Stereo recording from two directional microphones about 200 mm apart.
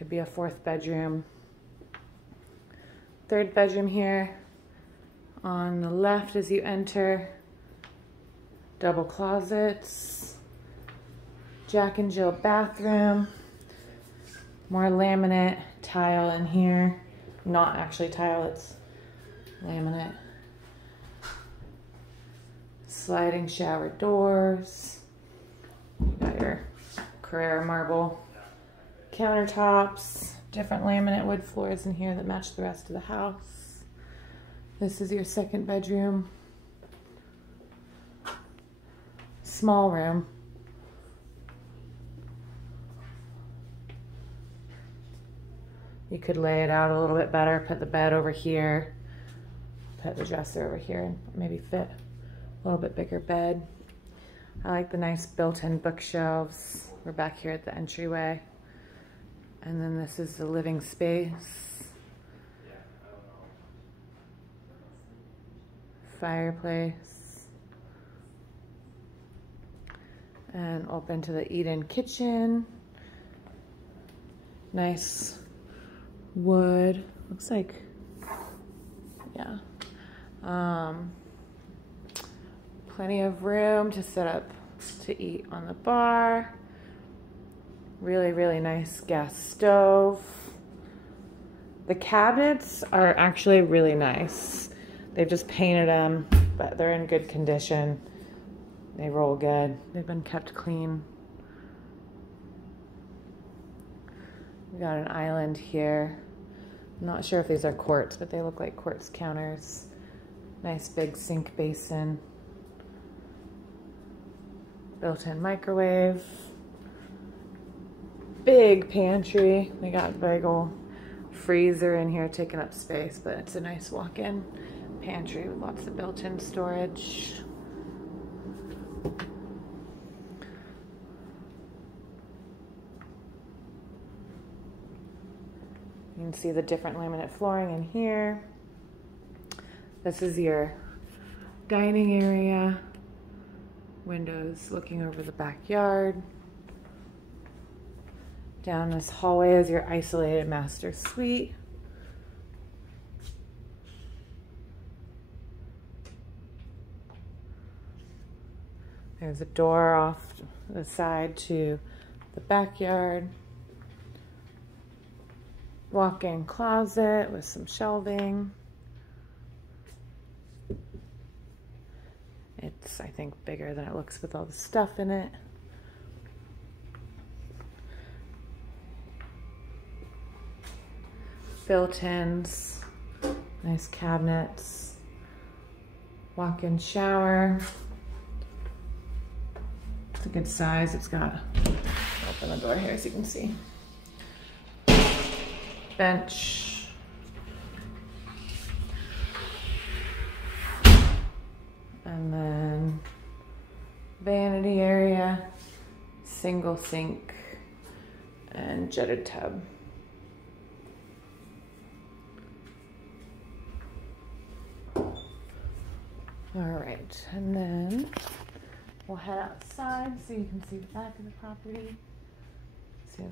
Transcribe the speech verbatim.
Could be a fourth bedroom. Third bedroom here. On the left as you enter, double closets, Jack and Jill bathroom, more laminate tile in here. Not actually tile, it's laminate. Sliding shower doors. You got your Carrara marble countertops, different laminate wood floors in here that match the rest of the house. This is your second bedroom. Small room. You could lay it out a little bit better, put the bed over here, put the dresser over here, and maybe fit a little bit bigger bed. I like the nice built-in bookshelves. We're back here at the entryway. And then this is the living space. Fireplace. And open to the eat-in kitchen. Nice wood. Looks like, yeah. Um, plenty of room to set up to eat on the bar. Really, really nice gas stove. The cabinets are actually really nice. They've just painted them, but they're in good condition. They roll good. They've been kept clean. We got an island here. I'm not sure if these are quartz, but they look like quartz counters. Nice big sink basin. Built-in microwave. Big pantry. We got a big old freezer in here taking up space, but it's a nice walk-in pantry with lots of built-in storage. You can see the different laminate flooring in here. This is your dining area. Windows looking over the backyard. Down this hallway is your isolated master suite. There's a door off the side to the backyard. Walk-in closet with some shelving. It's, I think, bigger than it looks with all the stuff in it. Built-ins, nice cabinets, walk-in shower. It's a good size. It's got, open the door here so you can see. Bench. And then vanity area, single sink, and jetted tub. All right, and then we'll head outside so you can see the back of the property.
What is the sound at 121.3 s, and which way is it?
A woman's voice, 5° right (ahead or behind).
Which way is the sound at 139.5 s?
10° left (ahead or behind).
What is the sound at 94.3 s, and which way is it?
A woman's voice, 55° left (ahead or behind).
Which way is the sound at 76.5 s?
65° left (ahead or behind).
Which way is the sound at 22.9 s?
10° left (ahead or behind).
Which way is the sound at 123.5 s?
Centre (ahead or behind).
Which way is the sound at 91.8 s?
10° left (ahead or behind).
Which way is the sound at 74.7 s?
45° left (ahead or behind).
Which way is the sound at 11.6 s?
15° left (ahead or behind).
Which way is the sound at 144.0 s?
35° right (ahead or behind).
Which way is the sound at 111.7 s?
15° left (ahead or behind).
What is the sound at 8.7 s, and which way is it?
Speech, 15° left (ahead or behind).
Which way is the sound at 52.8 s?
50° left (ahead or behind).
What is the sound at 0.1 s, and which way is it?
Speech, 10° left (ahead or behind).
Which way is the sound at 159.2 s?
10° left (ahead or behind).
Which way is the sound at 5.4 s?
10° left (ahead or behind).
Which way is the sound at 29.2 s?
20° left (ahead or behind).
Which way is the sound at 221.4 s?
15° right (ahead or behind).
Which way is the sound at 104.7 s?
10° left (ahead or behind).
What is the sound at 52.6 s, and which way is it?
Speech, 35° left (ahead or behind).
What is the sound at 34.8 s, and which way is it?
Speech, 15° left (ahead or behind).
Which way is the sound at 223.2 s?
10° left (ahead or behind).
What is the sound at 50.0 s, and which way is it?
A woman's voice, 15° left (ahead or behind).